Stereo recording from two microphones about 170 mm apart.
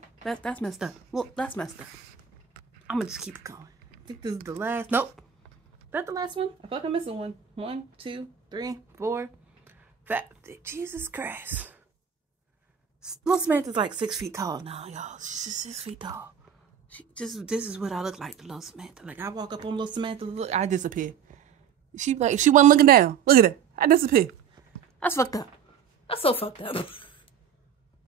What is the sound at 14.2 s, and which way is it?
Speech, 20° right (ahead or behind).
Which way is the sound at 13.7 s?
30° right (ahead or behind).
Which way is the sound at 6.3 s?
30° right (ahead or behind).